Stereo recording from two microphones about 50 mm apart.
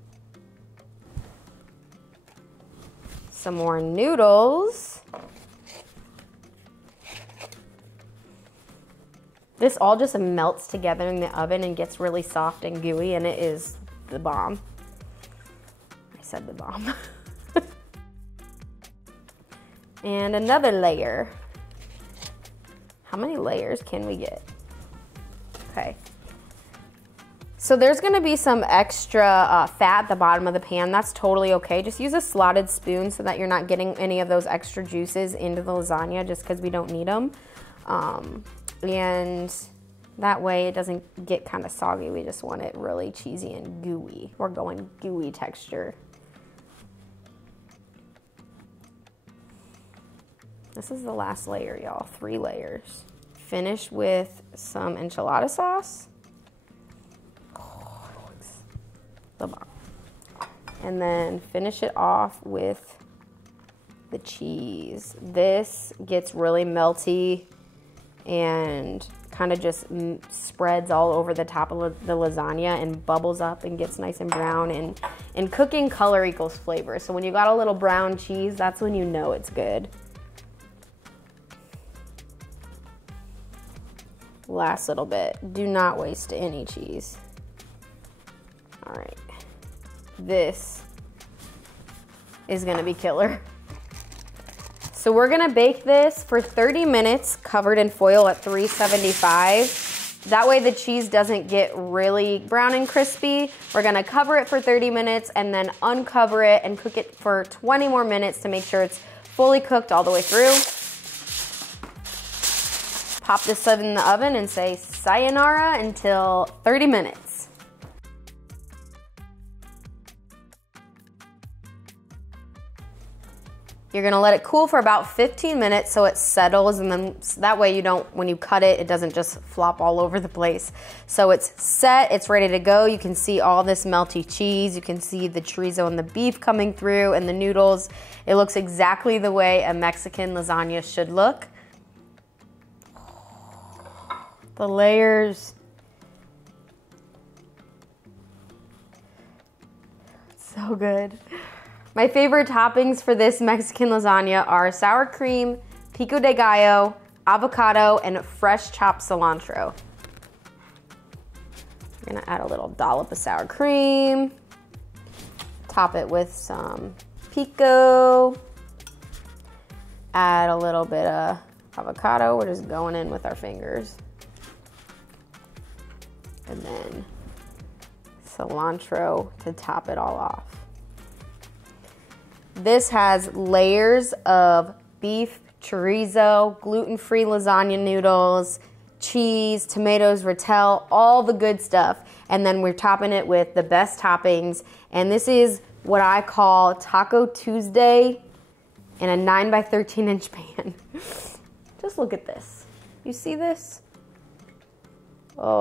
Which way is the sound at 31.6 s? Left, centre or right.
Left.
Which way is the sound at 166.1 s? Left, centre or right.
Left.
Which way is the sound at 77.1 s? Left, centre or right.
Left.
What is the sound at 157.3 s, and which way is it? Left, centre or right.
Speech, left.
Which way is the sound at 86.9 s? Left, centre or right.
Centre.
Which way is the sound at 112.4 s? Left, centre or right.
Right.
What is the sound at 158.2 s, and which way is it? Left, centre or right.
Speech, centre.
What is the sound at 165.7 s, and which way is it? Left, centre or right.
Music, left.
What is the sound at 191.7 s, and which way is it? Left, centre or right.
A woman's voice, left.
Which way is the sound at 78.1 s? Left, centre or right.
Left.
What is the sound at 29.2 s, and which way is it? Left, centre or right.
A woman's voice, centre.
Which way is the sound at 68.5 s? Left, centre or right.
Left.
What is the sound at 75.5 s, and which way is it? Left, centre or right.
A woman's voice, left.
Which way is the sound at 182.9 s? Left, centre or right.
Left.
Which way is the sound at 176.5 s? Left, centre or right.
Centre.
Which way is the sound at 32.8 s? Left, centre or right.
Centre.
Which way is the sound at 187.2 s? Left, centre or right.
Left.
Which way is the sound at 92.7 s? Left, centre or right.
Left.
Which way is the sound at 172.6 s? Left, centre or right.
Left.